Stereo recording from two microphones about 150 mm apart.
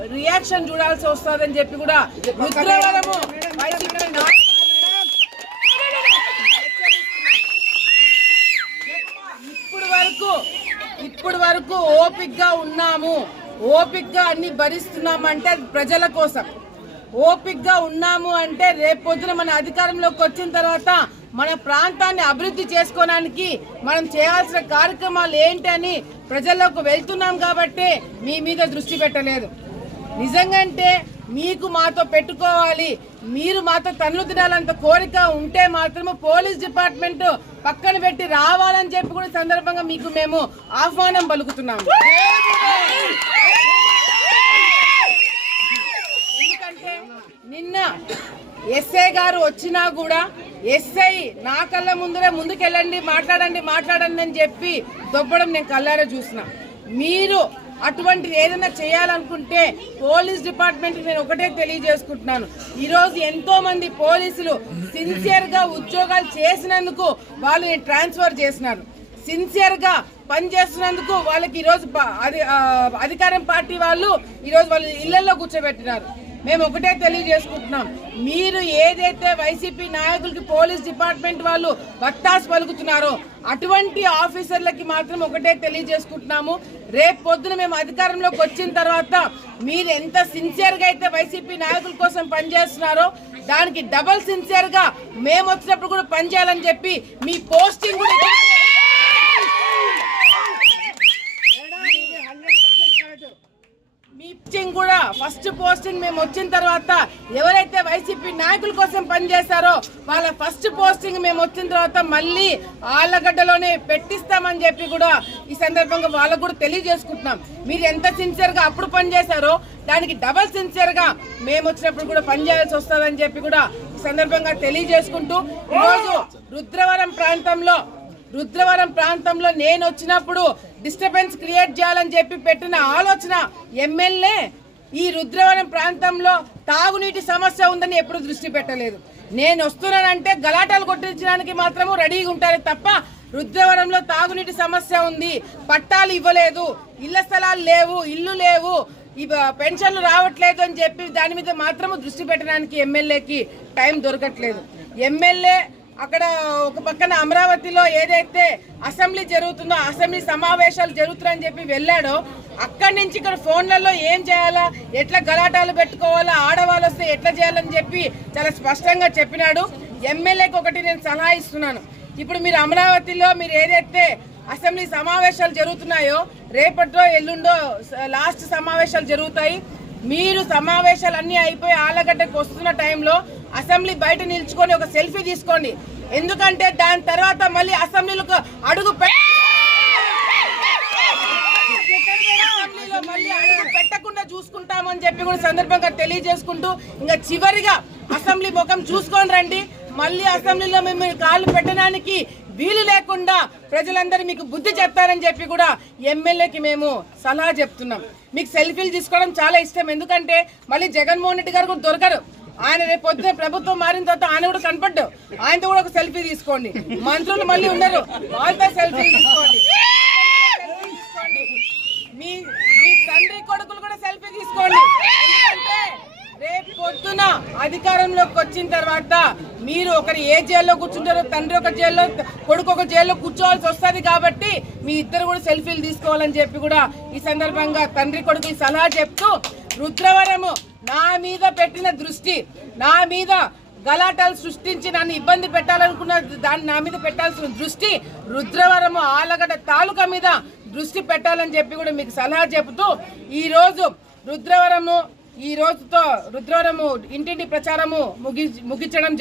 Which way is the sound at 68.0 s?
45° left (ahead or behind).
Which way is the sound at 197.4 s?
10° left (ahead or behind).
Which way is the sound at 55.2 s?
10° left (ahead or behind).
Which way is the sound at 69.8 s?
15° left (ahead or behind).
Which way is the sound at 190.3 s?
90° left.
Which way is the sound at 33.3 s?
15° left (ahead or behind).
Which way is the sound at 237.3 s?
45° left (ahead or behind).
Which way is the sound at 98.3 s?
90° left.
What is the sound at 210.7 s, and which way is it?
A man's voice, 10° left (ahead or behind).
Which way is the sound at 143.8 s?
10° left (ahead or behind).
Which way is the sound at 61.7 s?
15° left (ahead or behind).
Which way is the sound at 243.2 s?
5° left (ahead or behind).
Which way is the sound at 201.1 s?
15° left (ahead or behind).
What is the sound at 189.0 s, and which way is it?
Crowd, 90° left.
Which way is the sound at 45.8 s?
45° left (ahead or behind).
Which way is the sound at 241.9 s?
40° left (ahead or behind).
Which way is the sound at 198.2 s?
40° left (ahead or behind).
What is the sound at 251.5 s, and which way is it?
Speech, 40° left (ahead or behind).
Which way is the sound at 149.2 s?
40° left (ahead or behind).